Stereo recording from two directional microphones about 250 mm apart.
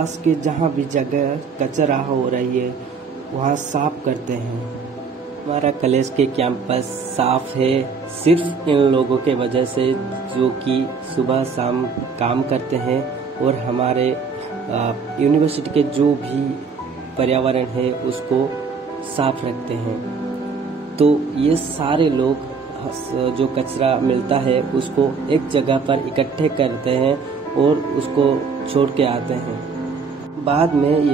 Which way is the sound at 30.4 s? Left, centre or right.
Right.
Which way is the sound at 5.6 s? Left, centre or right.
Right.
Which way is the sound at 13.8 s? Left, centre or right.
Right.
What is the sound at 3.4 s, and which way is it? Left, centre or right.
A man's voice, right.